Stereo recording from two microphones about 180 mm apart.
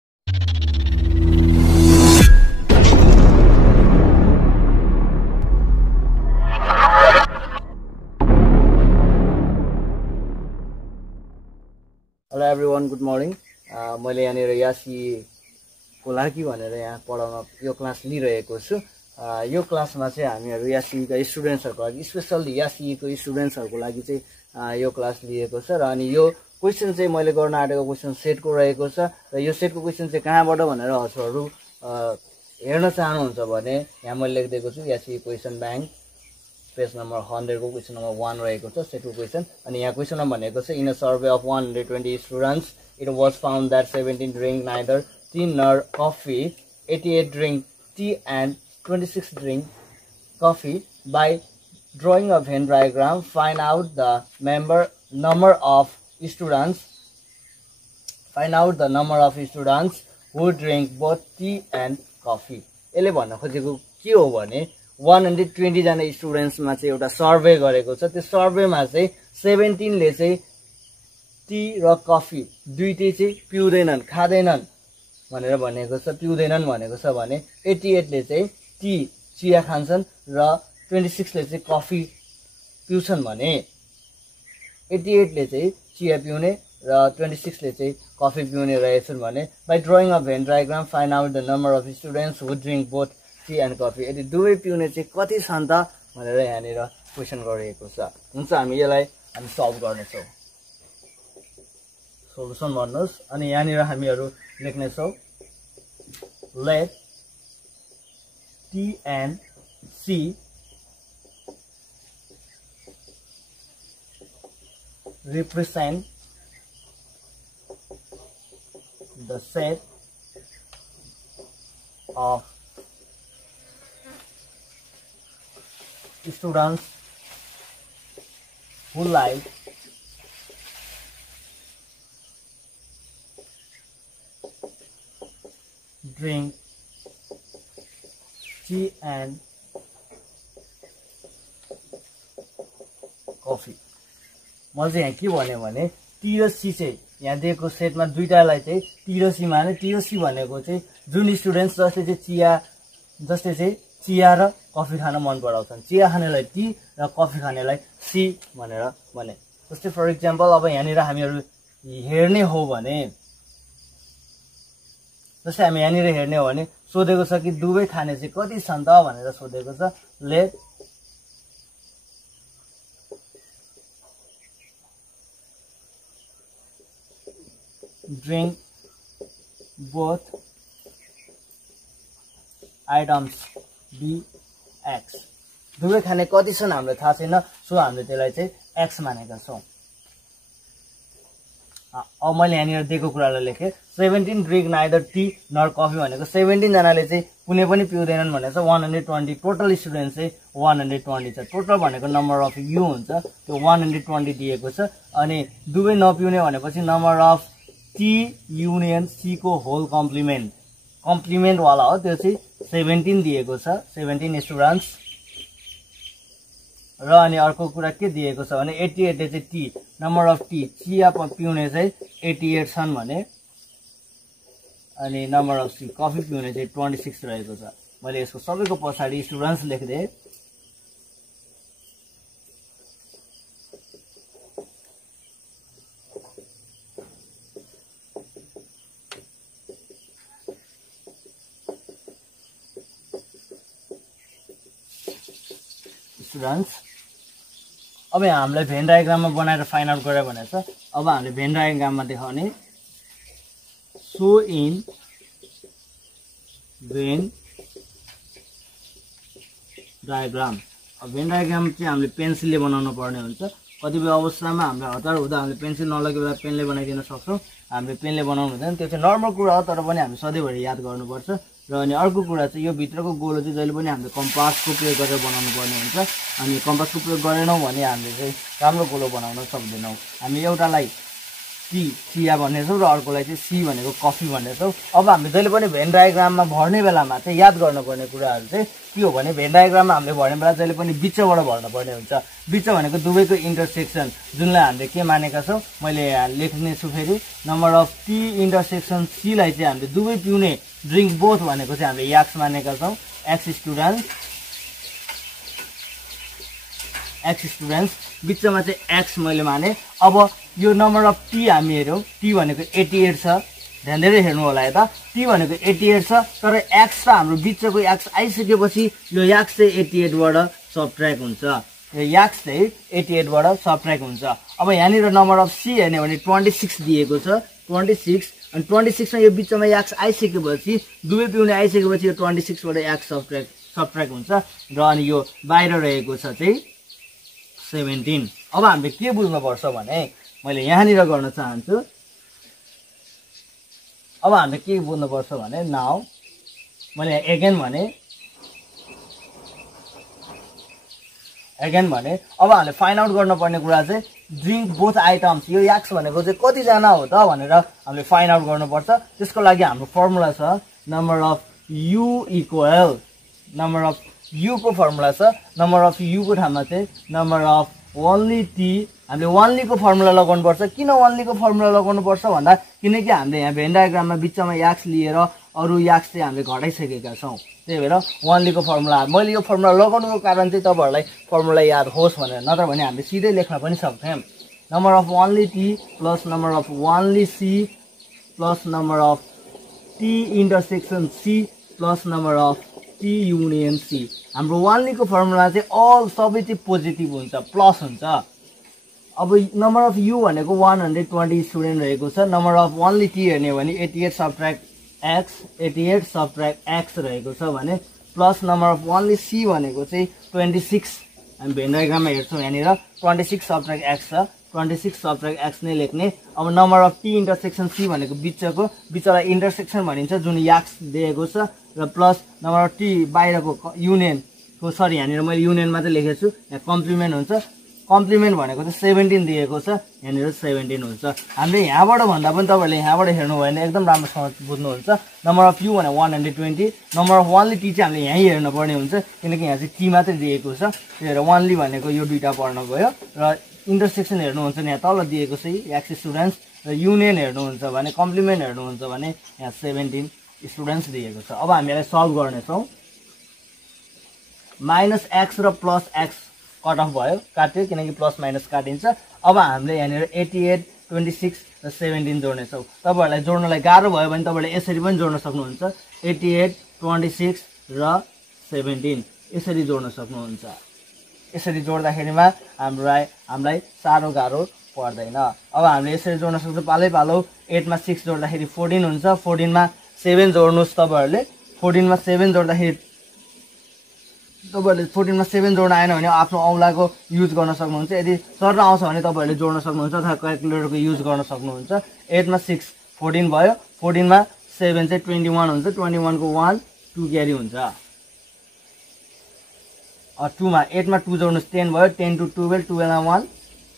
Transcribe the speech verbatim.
Hello everyone, good morning. मैले यहाँनिर यासी कोलाकी भनेर यहाँ पढाउन यो क्लास लिइरहेको छु. यो क्लासमा चाहिँ हामीहरु यासीका स्टुडेन्ट्सहरुको लागि स्पेशल यासीको स्टुडेन्ट्सहरुको लागि चाहिँ यो क्लास लिएको छ र अनि यो क्वेशन चाहिँ मैले गर्न आँटेको क्वेशन सेटको रहेको छ र यो सेटको क्वेशन चाहिँ कहाँबाट भनेर हजुरहरु हेर्न चाहनुहुन्छ भने यहाँ मैले लेखिदिएको छु यासी question bank page number one hundred को क्वेशन नम्बर one रहेको छ सेटको क्वेशन. अनि यहाँ क्वेशनमा भनेको छ इन अ सर्वे of one hundred twenty students it was found that seventeen drink neither tea nor coffee, eighty-eight drink tea and twenty-six drink coffee. By drawing a Venn diagram, find out the member number of students find out the number of students who drink both tea and coffee. यसले भन्न खोजेको के हो भने one hundred twenty जना students मा चाहिँ एउटा सर्वे गरेको छ. त्यो सर्वेमा चाहिँ seventeen ले चाहिँ टी र कफी दुईटै चाहिँ पिउँदैनन् खादैनन् भनेर भनेको छ. पिउँदैनन् भनेको छ भने eighty-eight ले चाहिँ टी चिया खान्छन् र twenty-six ले चाहिँ कफी पिउँछन् भने eighty-eight ले चाहिँ चिया पिउने र twenty-six ले चाहिँ कफी पिउने रहेछन् भने by drawing a Venn diagram find out the number of students who drink both tea and coffee. यदि दुवै पिउने चाहिँ कति छन् त भनेर यहाँनिर क्वेशन गरिएको छ. हुन्छ हामी यसलाई हामी सल्भ गर्ने छौं. सोलुसन भन्नुस् अनि यहाँनिर हामीहरु लेख्ने छौं let T and C represent the set of students who like drink tea and coffee. मैले चाहिँ यहाँ के भने भने टी र सी चाहिँ यहाँ दिएको सेटमा दुईटालाई चाहिँ टी र सी माने टी र सी भनेको चाहिँ जुन स्टुडेन्ट्स जसले चाहिँ चिया जसले चाहिँ चिया र कफी खान मन पराउँछन्. चिया खानेलाई टी र कफी खानेलाई सी भनेर भने. जस्तै फर एक्जाम्पल अब यहाँनिर हामीहरु हेर्ने हो भने जस्तै हामी यहाँनिर हेर्ने हो भने सोधेको छ कि दुवै खाने चाहिँ कति छन् त भनेर सोधेको छ. Late drink both items be x. दुवै खाने कति छन् हामीलाई थाहा छैन, सो हामीले त्यसलाई चाहिँ x मानेका छौं. अब मैले यहाँनिर दिएको कुरालाई लेखे seventeen drink neither tea nor coffee भनेको seventeen जनाले चाहिँ कुनै पनि पिउँदैनन् भनेको छ. one hundred twenty total student चाहिँ one hundred twenty छ. टोटल भनेको नम्बर अफ यु हुन्छ, त्यो one hundred twenty दिएको छ. अनि दुवै नपिउने भनेपछि नम्बर अफ टी युनियन सी को होल कम्प्लिमेन्ट कम्प्लिमेन्ट वाला हो, त्यो चाहिँ seventeen दिएको छ. seventeen स्टुडेन्ट्स र अनि अर्को कुरा के दिएको छ भने eighty-eight ले चाहिँ T number of T chia पिउने चाहिँ eighty-eight छन् भने अनि नम्बर अफ सी कफी पिउने चाहिँ twenty-six रहेको छ. मैले यसको सबैको पछाडी स्टुडेन्ट्स लेख्दे. स्टुडेन्ट्स अब हामीले भेन डायग्राममा बनाएर फाइन्ड आउट गरे भनेर छ. अब हामीले भेन डायग्राममा देखाउने सो इन भेन डायग्राम। अब भेन डायग्राम चाहिँ हामीले पेन्सिलले बनाउनु पर्ने हुन्छ। कतिपय अवस्थामा हामीले हतार हुँदा हामीले पेन्सिल नलगेको बेला पेनले बनाइदिन सक्छौँ, हामीले पेनले बनाउनु हुँदैन, त्यो चाहिँ नर्मल कुरा हो, तर पनि हामी सधैँभरि याद गर्नुपर्छ। र अनि अर्को कुरा चाहिँ यो भित्रको गोलो चाहिँ जहिले पनि हामीले कम्पासको प्रयोग गरेर बनाउनु पर्ने हुन्छ। अनि कम्पासको प्रयोग गरेनौँ भने हामीले चाहिँ राम्रो गोलो बनाउन सक्दैनौँ। हामी एउटालाई टी चिया भन्नेछौँ र अर्कोलाई चाहिँ सी भनेको कफी भन्नेछौँ। अब हामी जहिले पनि भेन डायग्राममा भर्ने बेलामा चाहिँ याद गर्नुपर्ने कुराहरू चाहिँ के हो भने भेन डायग्राममा हामीले भर्ने बेला जहिले पनि बिचबाट भर्नुपर्ने हुन्छ। बिच भनेको दुवैको इन्टरसेक्सन, जुनलाई हामीले के मानेका छौँ मैले लेख्नेछु फेरि। नम्बर अफ टी इन्टरसेक्सन सीलाई चाहिँ हामीले दुवै पिउने ड्रिङ्क बोथ भनेको चाहिँ हामीले एक्स मानेका छौँ। एक्स स्टुडेन्ट एक्स स्टुडेन्ट्स बिचमा चाहिँ एक्स मैले माने। अब यो नम्बर अफ टी हामी हेऱ्यौँ, टी भनेको एट्टी एट छ, ध्यान दिएर हेर्नु होला यता। टी भनेको एट्टी एट छ, तर एक्स र हाम्रो बिचको एक्स आइसकेपछि यो एक्स चाहिँ एट्टी एटबाट सबट्र्याक्ट हुन्छ। यो एक्स चाहिँ एट्टी एटबाट सबट्र्याक्ट हुन्छ। अब यहाँनिर नम्बर अफ सी हेर्ने भने ट्वेन्टी सिक्स दिएको छ, ट्वेन्टी सिक्स। अनि ट्वेन्टी सिक्समा यो बिचमा एक्स आइसकेपछि दुवै पिउने आइसकेपछि यो ट्वेन्टी सिक्सबाट एक्स सबट्र्याक्ट सबट्र्याक्ट हुन्छ। र अनि यो बाहिर रहेको छ चाहिँ सेभेन्टिन। अब हामीले के बुझ्नुपर्छ भने मैले यहाँनिर गर्न चाहन्छु, अब हामीले के बुझ्नुपर्छ भने नाउ मैले एगेन भने एगेन भने अब हामीले फाइन्ड आउट गर्नुपर्ने कुरा चाहिँ ड्रिङ्क बोथ आइटम्स, यो एक्स भनेको चाहिँ कतिजना हो त भनेर हामीले फाइन्ड आउट गर्नुपर्छ। त्यसको लागि हाम्रो फर्मुला छ number of you equal number of UCO formula छ, नम्बर अफ युको ठाउँमा चाहिँ नम्बर अफ ओन्ली टी। हामीले ओन्लीको फर्मुला लगाउनुपर्छ। किन ओन्लीको फर्मुला लगाउनुपर्छ भन्दा किनकि हामीले यहाँ भेन डायग्राममा बिचमा एक्स लिएर अरू एक्स चाहिँ हामीले घटाइसकेका छौँ, त्यही भएर ओन्लीको फर्मुला मैले यो फर्मुला लगाउनुको कारण चाहिँ तपाईँहरूलाई फर्मुला याद होस् भनेर, नत्र भने हामीले सिधै लेख्न पनि सक्थ्यौँ। Number of only T plus number of only C plus number of T intersection C plus number of T union सी। हाम्रो ओन्लीको फर्मुला चाहिँ अल सबै चाहिँ पोजिटिभ हुन्छ, प्लस हुन्छ। अब नम्बर अफ यु भनेको वान हन्ड्रेड ट्वेन्टी स्टुडेन्ट रहेको छ। नम्बर अफ ओन्ली टी हेर्ने भने eighty eight subtract x eighty eight subtract x रहेको छ भने प्लस नम्बर अफ ओन्ली सी भनेको चाहिँ ट्वेन्टी सिक्स। हामी भेन डायग्राममा हेर्छौँ यहाँनिर ट्वेन्टी सिक्स सबट्र्याक्ट एक्स छ, ट्वेन्टी सिक्स सबट्र्याक्ट एक्स नै लेख्ने। अब नम्बर अफ टी इन्टरसेक्सन सी भनेको बिचको बिचलाई इन्टरसेक्सन भनिन्छ जुन एक्स दिएको छ, र प्लस नम्बर अफ टी बाहिरको युनियनको सरी यहाँनिर मैले युनियन मात्रै लेखेको छु, यहाँ कम्प्लिमेन्ट हुन्छ। कम्प्लिमेन्ट भनेको चाहिँ सेभेन्टिन दिएको छ, यहाँनिर सेभेन्टिन हुन्छ। हामीले यहाँबाट भन्दा पनि तपाईँहरूले यहाँबाट हेर्नुभयो भने एकदम राम्रोसँग बुझ्नुहुन्छ। नम्बर अफ यु भने one hundred twenty, number of वानली T चाहिँ हामीले यहीँ हेर्नुपर्ने हुन्छ किनकि यहाँ चाहिँ टी मात्रै दिएको छ, त्यही भएर वानली भनेको यो दुईवटा पढ्न गयो। र इन्टरसेक्सन हेर्नुहुन्छ भने यहाँ तल दिएको छ एक्स स्टुडेन्ट्स, र युनियन हेर्नुहुन्छ भने कम्प्लिमेन्ट हेर्नुहुन्छ भने यहाँ सेभेन्टिन स्टुडेन्ट्स दिएको छ। अब हामी यसलाई सल्भ गर्नेछौँ। माइनस एक्स र प्लस एक्स कट अफ भयो, काट्यो किनकि प्लस माइनस काटिन्छ। अब हामीले यहाँनिर एट्टी एट ट्वेन्टी सिक्स र सेभेन्टिन जोड्नेछौँ। तपाईँहरूलाई जोड्नलाई गाह्रो भयो भने तपाईँले यसरी पनि जोड्न सक्नुहुन्छ, एट्टी एट ट्वेन्टी सिक्स र सेभेन्टिन यसरी जोड्न सक्नुहुन्छ। यसरी जोड्दाखेरिमा हामीलाई हामीलाई साह्रो गाह्रो पर्दैन। अब हामीले यसरी जोड्न सक्छौँ पालै पालो। एटमा सिक्स जोड्दाखेरि फोर्टिन हुन्छ, फोर्टिनमा सेभेन जोड्नुहोस् तपाईँहरूले, फोर्टिनमा सेभेन जोड्दाखेरि तपाईँहरूले फोर्टिनमा सेभेन जोड्न आएन भने आफ्नो औँलाको युज गर्न सक्नुहुन्छ। यदि सर आउँछ भने तपाईँहरूले जोड्न सक्नुहुन्छ अथवा क्यालकुलेटरको युज गर्न सक्नुहुन्छ। एटमा सिक्स फोर्टिन भयो, फोर्टिनमा सेभेन चाहिँ ट्वेन्टी वान हुन्छ, ट्वेन्टी वानको वान टू क्यारी हुन्छ। टूमा एटमा टू जोड्नुहोस् टेन भयो, टेन टू टुवेल्भ, टुवेल्भमा वान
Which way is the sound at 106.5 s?
10° right (ahead or behind).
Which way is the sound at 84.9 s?
10° right (ahead or behind).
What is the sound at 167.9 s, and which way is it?
Speech, 10° right (ahead or behind).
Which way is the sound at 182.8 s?
10° right (ahead or behind).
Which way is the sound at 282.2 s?
10° right (ahead or behind).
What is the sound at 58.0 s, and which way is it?
Speech, centre (ahead or behind).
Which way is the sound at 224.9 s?
5° right (ahead or behind).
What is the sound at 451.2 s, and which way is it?
Speech, 5° left (ahead or behind).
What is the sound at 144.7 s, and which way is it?
Speech, 10° right (ahead or behind).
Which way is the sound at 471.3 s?
5° right (ahead or behind).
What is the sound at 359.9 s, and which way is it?
Speech, 5° left (ahead or behind).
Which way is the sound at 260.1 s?
5° right (ahead or behind).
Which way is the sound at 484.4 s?
Centre (ahead or behind).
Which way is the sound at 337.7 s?
5° right (ahead or behind).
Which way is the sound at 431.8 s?
15° right (ahead or behind).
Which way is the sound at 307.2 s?
5° right (ahead or behind).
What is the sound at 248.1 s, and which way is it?
Speech, 10° right (ahead or behind).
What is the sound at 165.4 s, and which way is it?
Speech, 5° right (ahead or behind).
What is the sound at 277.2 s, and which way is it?
Speech, 5° right (ahead or behind).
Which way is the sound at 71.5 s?
10° right (ahead or behind).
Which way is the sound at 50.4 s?
5° right (ahead or behind).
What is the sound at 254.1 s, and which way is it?
Speech, 5° right (ahead or behind).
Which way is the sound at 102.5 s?
10° right (ahead or behind).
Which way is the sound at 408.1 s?
5° left (ahead or behind).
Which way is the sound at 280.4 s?
5° right (ahead or behind).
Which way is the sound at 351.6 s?
5° right (ahead or behind).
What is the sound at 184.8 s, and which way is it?
Speech, 15° right (ahead or behind).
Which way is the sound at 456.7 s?
Centre (ahead or behind).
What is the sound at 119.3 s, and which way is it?
Speech, 15° right (ahead or behind).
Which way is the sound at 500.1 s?
Centre (ahead or behind).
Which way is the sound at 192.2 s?
10° right (ahead or behind).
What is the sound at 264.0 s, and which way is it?
Speech, 5° right (ahead or behind).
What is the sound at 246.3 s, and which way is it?
Speech, 10° right (ahead or behind).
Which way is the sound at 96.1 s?
10° right (ahead or behind).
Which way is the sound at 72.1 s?
5° right (ahead or behind).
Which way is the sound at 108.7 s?
10° right (ahead or behind).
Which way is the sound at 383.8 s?
5° right (ahead or behind).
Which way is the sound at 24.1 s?
10° right (ahead or behind).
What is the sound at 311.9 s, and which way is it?
Speech, 5° right (ahead or behind).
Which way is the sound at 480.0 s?
Centre (ahead or behind).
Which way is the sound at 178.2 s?
5° right (ahead or behind).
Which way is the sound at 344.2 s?
Centre (ahead or behind).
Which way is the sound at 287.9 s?
15° right (ahead or behind).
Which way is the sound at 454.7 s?
5° left (ahead or behind).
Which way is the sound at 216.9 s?
10° right (ahead or behind).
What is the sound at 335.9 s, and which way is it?
Speech, 5° right (ahead or behind).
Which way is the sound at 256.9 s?
5° right (ahead or behind).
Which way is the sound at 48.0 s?
Centre (ahead or behind).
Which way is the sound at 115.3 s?
10° right (ahead or behind).